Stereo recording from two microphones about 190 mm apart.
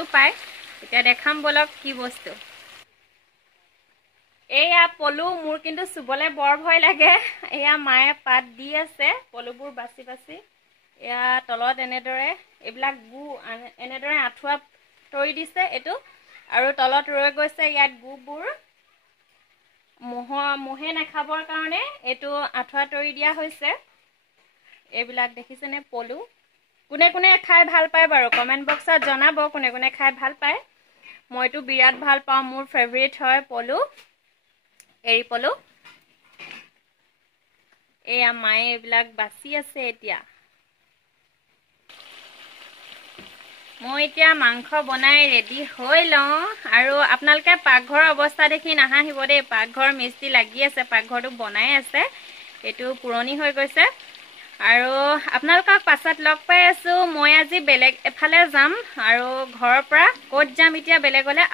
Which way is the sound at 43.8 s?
5° right (ahead or behind).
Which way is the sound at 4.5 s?
10° left (ahead or behind).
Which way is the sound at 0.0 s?
10° right (ahead or behind).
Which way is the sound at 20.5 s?
15° left (ahead or behind).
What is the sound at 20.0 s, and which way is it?
Speech, 20° left (ahead or behind).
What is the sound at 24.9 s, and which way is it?
A woman's voice, 20° left (ahead or behind).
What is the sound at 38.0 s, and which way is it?
A woman's voice, 25° left (ahead or behind).